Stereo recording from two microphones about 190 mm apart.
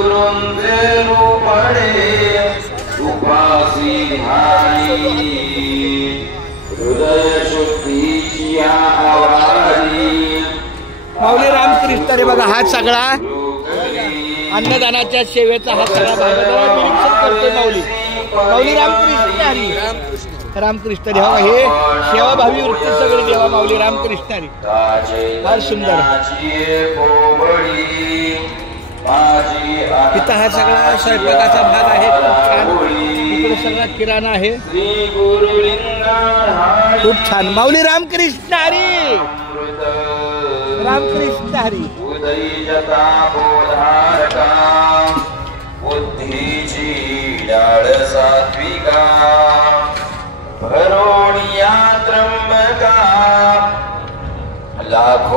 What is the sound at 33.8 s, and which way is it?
Speech, 40° left (ahead or behind).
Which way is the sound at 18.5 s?
25° right (ahead or behind).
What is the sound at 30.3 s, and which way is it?
A man's voice, 50° left (ahead or behind).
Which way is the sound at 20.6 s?
25° right (ahead or behind).